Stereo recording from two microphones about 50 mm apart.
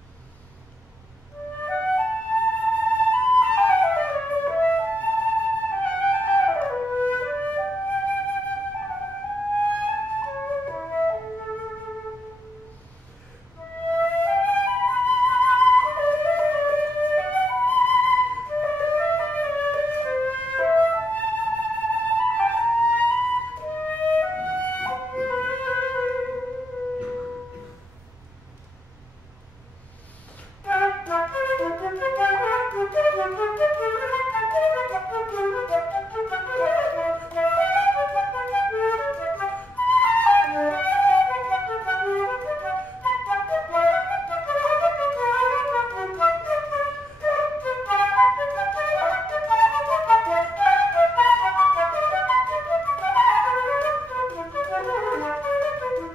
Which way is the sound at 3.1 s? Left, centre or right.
Left.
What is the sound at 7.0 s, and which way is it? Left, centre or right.
Flute, left.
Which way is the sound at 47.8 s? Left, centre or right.
Left.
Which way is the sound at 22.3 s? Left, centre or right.
Left.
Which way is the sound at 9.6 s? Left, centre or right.
Left.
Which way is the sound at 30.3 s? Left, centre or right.
Left.